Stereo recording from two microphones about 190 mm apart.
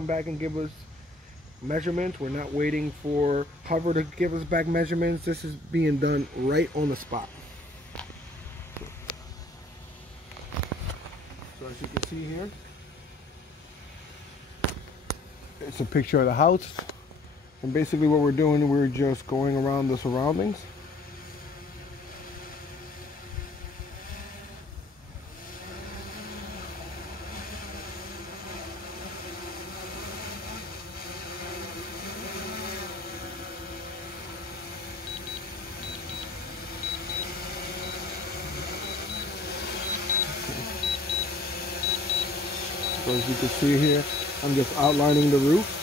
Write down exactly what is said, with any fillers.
back and give us measurements. We're not waiting for Hover to give us back measurements. This is being done right on the spot. So as you can see here, it's a picture of the house. And basically what we're doing, we're just going around the surroundings. So as you can see here, I'm just outlining the roof.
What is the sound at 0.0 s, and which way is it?
Speech, 40° right (ahead or behind).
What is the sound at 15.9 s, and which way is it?
Speech, 50° left (ahead or behind).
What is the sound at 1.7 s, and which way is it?
Speech, 40° right (ahead or behind).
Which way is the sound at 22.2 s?
50° left (ahead or behind).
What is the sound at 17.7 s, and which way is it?
Speech, 15° left (ahead or behind).